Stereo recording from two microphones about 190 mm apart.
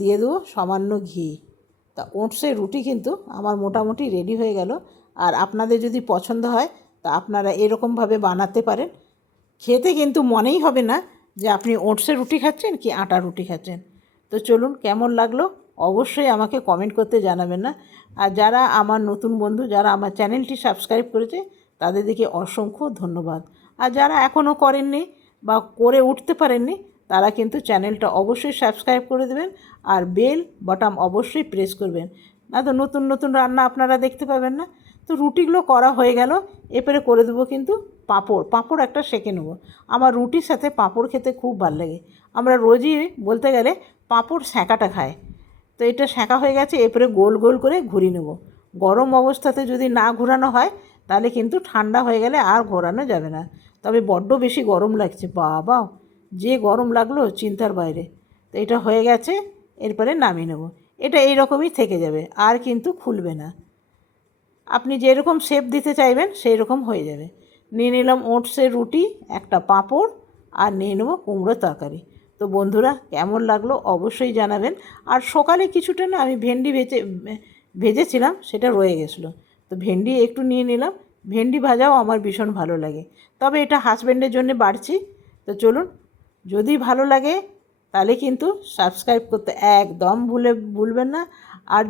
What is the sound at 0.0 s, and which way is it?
A woman's voice, 15° left (ahead or behind).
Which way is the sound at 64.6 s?
15° left (ahead or behind).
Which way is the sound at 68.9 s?
15° left (ahead or behind).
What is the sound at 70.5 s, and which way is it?
A woman's voice, 15° left (ahead or behind).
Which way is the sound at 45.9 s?
15° left (ahead or behind).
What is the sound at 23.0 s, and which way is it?
Speech, 15° left (ahead or behind).